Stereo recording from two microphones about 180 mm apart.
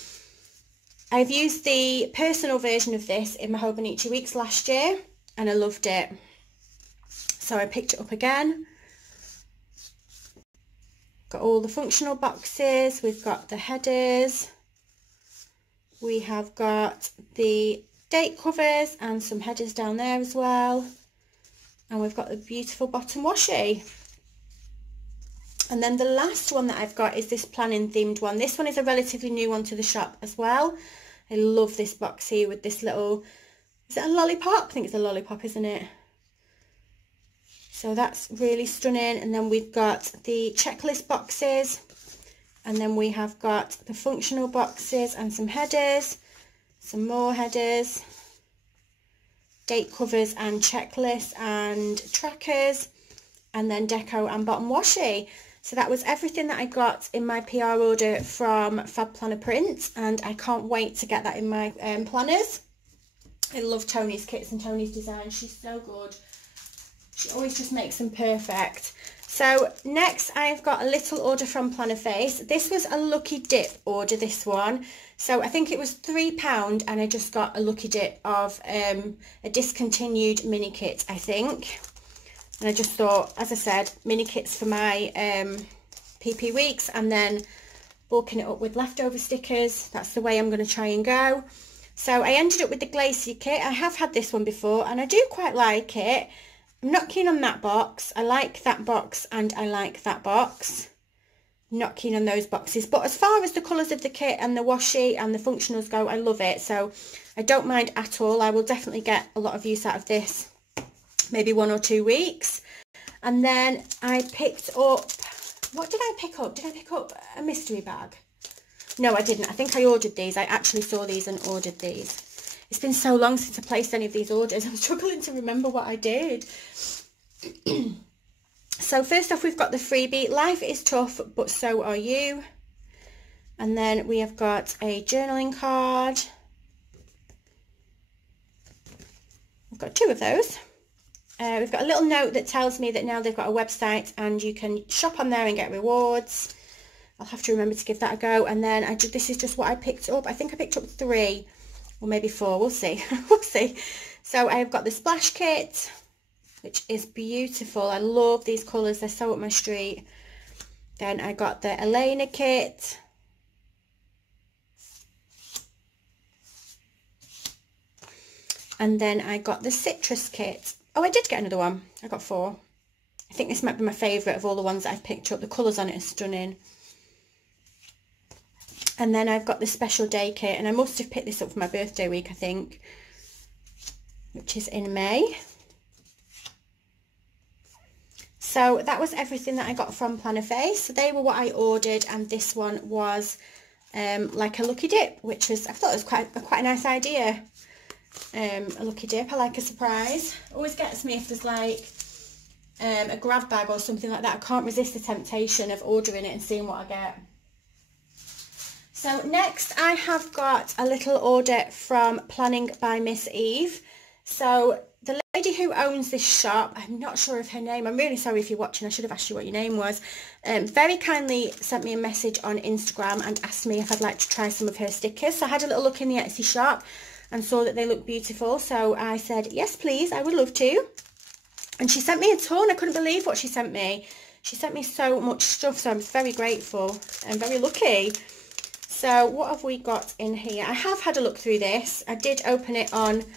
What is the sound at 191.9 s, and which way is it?
Speech, 40° right (ahead or behind).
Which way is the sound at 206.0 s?
60° left (ahead or behind).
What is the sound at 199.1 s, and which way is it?
A woman's voice, 15° right (ahead or behind).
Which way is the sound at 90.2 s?
Centre (ahead or behind).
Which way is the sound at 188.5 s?
Centre (ahead or behind).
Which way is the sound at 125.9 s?
5° left (ahead or behind).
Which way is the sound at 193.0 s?
10° right (ahead or behind).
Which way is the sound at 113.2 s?
10° left (ahead or behind).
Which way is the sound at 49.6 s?
Centre (ahead or behind).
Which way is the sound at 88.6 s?
40° left (ahead or behind).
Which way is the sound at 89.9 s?
10° left (ahead or behind).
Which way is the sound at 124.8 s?
50° left (ahead or behind).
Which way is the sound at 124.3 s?
30° left (ahead or behind).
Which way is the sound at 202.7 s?
65° right (ahead or behind).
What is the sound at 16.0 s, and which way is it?
A woman's voice, 5° right (ahead or behind).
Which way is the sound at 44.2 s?
Centre (ahead or behind).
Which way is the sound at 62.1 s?
30° right (ahead or behind).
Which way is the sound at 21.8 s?
Centre (ahead or behind).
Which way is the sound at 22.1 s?
Centre (ahead or behind).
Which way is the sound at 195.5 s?
20° right (ahead or behind).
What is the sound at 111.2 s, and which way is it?
Speech, 5° right (ahead or behind).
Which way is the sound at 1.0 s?
Centre (ahead or behind).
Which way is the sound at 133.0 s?
Centre (ahead or behind).